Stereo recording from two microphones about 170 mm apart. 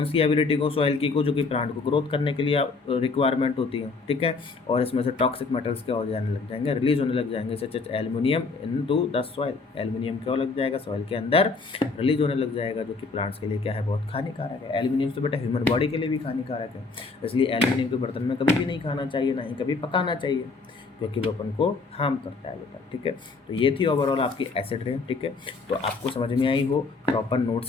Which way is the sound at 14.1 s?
30° left (ahead or behind).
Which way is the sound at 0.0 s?
35° left (ahead or behind).